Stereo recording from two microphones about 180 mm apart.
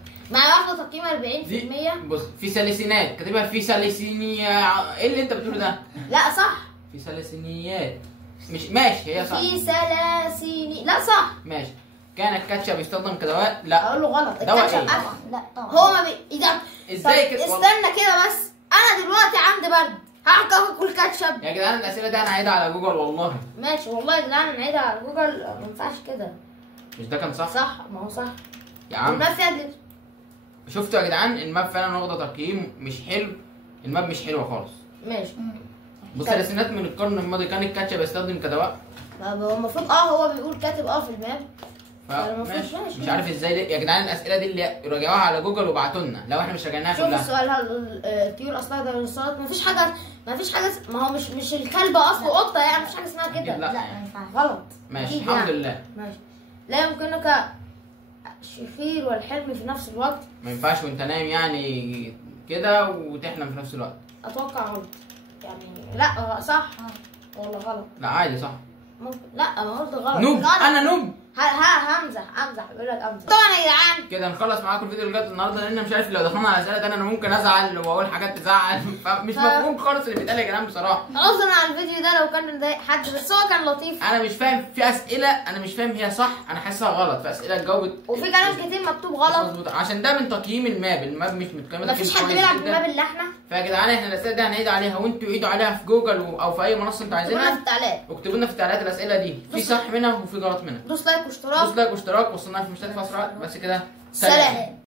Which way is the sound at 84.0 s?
5° right (ahead or behind).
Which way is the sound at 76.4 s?
10° right (ahead or behind).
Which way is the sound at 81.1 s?
20° left (ahead or behind).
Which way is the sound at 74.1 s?
10° right (ahead or behind).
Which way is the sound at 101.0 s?
20° left (ahead or behind).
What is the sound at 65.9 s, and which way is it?
A woman's voice, 15° left (ahead or behind).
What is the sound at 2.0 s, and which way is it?
Speech, 10° right (ahead or behind).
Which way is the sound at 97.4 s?
20° left (ahead or behind).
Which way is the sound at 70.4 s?
Centre (ahead or behind).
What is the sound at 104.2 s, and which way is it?
A woman's voice, 20° left (ahead or behind).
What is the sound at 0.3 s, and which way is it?
A woman's voice, 20° left (ahead or behind).